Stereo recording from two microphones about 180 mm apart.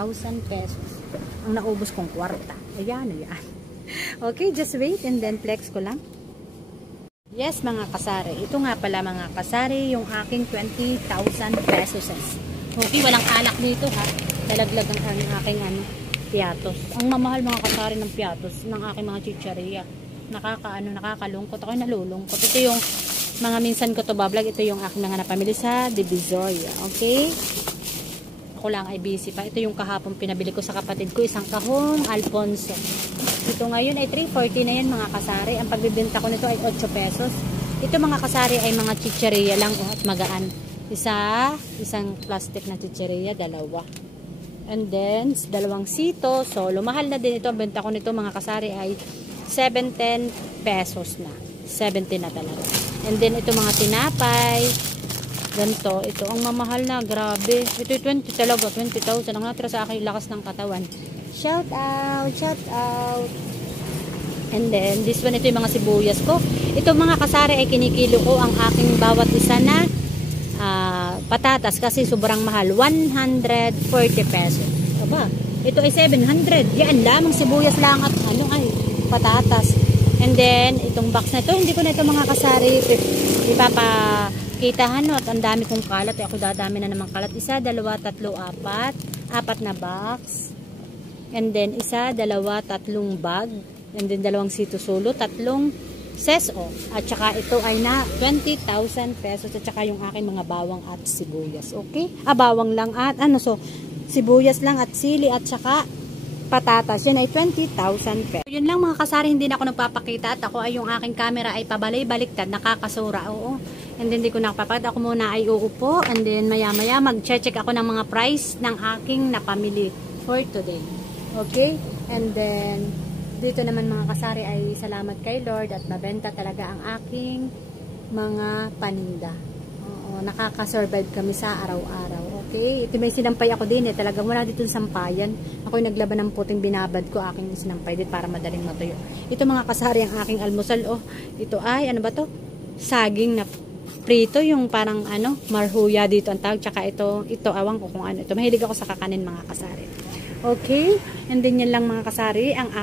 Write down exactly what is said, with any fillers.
one thousand pesos. Ang naubos kong kwarta. Ayan, ayan. Okay, just wait and then flex ko lang. Yes, mga kasari. Ito nga pala mga kasari, yung aking twenty thousand pesos. Okay, walang alak dito ha. Dalaglag ang aking ano, piatos. Ang mamahal mga kasari ng piatos ng aking mga chicharia. Nakakaano, nakakalungkot. Ako nalulungkot. Ito yung mga minsan ko to bablog. Ito yung aking mga napamili sa Divisoria. Okay? Ako lang ay busy pa. Ito yung kahapon pinabili ko sa kapatid ko, isang kahong Alfonso. Ito ngayon ay three forty na yan mga kasari. Ang pagbibenta ko nito ay eight pesos. Ito mga kasari ay mga chicharia lang oh, at magaan. Isa, isang plastic na chicharia, dalawa. And then, dalawang sito. Solo. Mahal na din ito. Ang benta ko nito mga kasari ay seventeen pesos na. seventeen na talaga. And then, ito mga tinapay. Ganito, ito ang mamahal na, grabe. Ito twenty talaga, twenty thousand. Ang natira sa akin lakas ng katawan. Shout out, shout out. And then, this one, ito yung mga sibuyas ko. Ito mga kasari ay kinikilo ko ang aking bawat isa na uh, patatas kasi sobrang mahal. one hundred forty pesos. Aba, ito ay seven hundred. Yan lamang sibuyas lang at ano ay patatas. And then, itong box na ito, hindi ko na ito mga kasari ipapa kitahan no, at ang dami kong kalat. Eh, ako dadami na naman kalat. Isa, dalawa, tatlo, apat. Apat na box. And then, isa, dalawa, tatlong bag. And then, dalawang sito solo. Tatlong seso. At saka ito ay na twenty thousand pesos. At saka yung aking mga bawang at sibuyas. Okay? Ah, bawang lang at ano so, sibuyas lang at sili at saka patatas. Yan ay twenty thousand pesos. Yun lang mga kasari, hindi na ako nagpapakita. At ako ay yung aking camera ay pabalay-baliktad. Nakakasura. Oo. And then, hindi ko nakapapagod. Ako muna ay uupo. And then, maya-maya, mag-check ako ng mga price ng aking napamili for today. Okay? And then, dito naman mga kasari ay salamat kay Lord at mabenta talaga ang aking mga paninda. Oo, nakaka-survive kami sa araw-araw. Okay? Ito may sinampay ako din eh. Talagang wala dito sampayan. Ako yung naglaban ng puting binabad ko aking sinampay din para madaling matuyo. Ito mga kasari ang aking almusal. Oh, ito ay, ano ba to? Saging na prito, yung parang ano, marhuya dito ang tawag. Tsaka ito, ito, awang ko kung ano. Ito, mahilig ako sa kakanin mga kasari. Okay? And then yan lang mga kasari, ang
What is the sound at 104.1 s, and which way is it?
Speech, 40° left (ahead or behind).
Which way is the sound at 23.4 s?
Centre (ahead or behind).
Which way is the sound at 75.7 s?
60° left (ahead or behind).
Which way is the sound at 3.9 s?
5° right (ahead or behind).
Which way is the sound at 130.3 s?
15° left (ahead or behind).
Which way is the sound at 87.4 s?
10° left (ahead or behind).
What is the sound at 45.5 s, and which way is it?
Child singing, 15° left (ahead or behind).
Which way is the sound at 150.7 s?
15° right (ahead or behind).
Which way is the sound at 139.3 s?
25° left (ahead or behind).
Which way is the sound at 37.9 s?
5° left (ahead or behind).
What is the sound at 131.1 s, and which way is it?
A woman's voice, 15° left (ahead or behind).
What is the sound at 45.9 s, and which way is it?
Speech, centre (ahead or behind).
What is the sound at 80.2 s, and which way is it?
Speech, centre (ahead or behind).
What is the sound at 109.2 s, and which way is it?
Speech, centre (ahead or behind).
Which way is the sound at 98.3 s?
30° left (ahead or behind).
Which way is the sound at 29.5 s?
5° left (ahead or behind).